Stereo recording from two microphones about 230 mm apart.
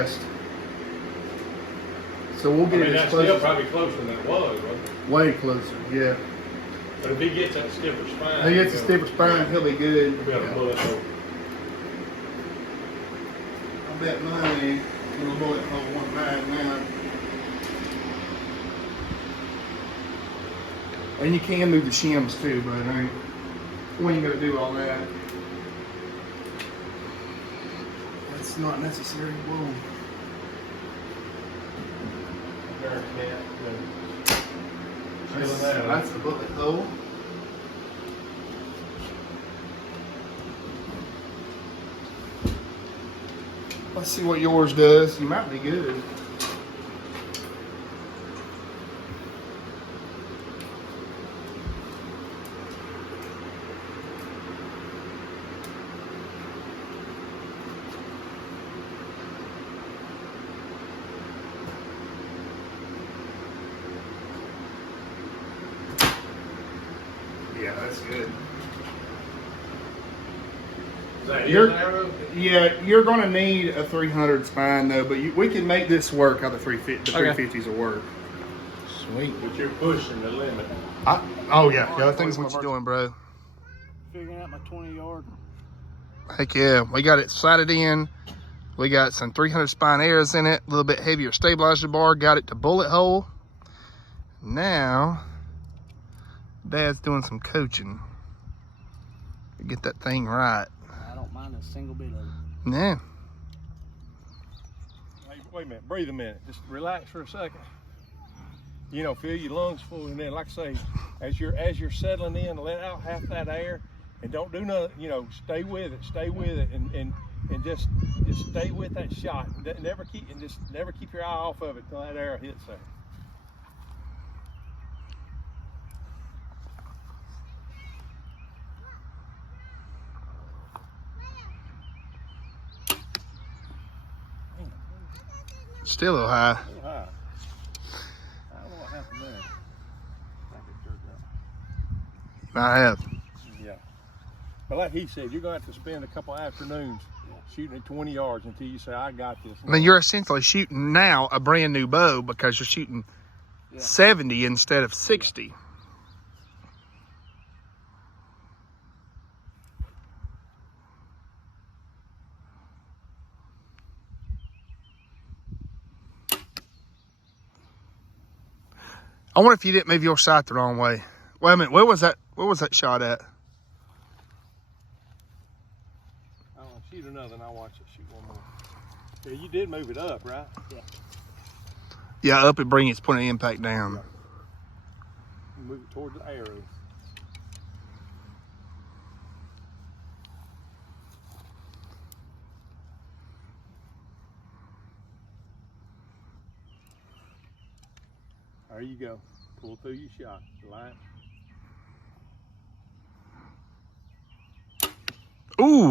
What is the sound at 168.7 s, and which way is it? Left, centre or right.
Speech, centre.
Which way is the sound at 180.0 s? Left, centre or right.
Centre.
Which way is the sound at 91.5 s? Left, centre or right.
Centre.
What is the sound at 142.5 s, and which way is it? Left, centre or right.
Speech, centre.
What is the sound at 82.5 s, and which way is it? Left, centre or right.
Speech, centre.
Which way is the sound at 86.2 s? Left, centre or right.
Centre.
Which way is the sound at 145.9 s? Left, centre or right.
Right.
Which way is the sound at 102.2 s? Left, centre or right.
Centre.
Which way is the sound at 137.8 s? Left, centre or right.
Centre.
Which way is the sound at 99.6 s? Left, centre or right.
Centre.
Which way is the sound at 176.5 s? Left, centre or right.
Centre.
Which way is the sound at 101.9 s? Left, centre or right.
Centre.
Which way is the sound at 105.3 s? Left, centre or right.
Centre.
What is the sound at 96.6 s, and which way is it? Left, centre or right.
Speech, centre.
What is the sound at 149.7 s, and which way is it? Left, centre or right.
Speech, centre.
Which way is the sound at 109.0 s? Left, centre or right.
Centre.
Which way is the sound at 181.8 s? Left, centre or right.
Centre.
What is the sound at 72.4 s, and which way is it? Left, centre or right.
Speech, centre.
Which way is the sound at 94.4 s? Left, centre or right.
Centre.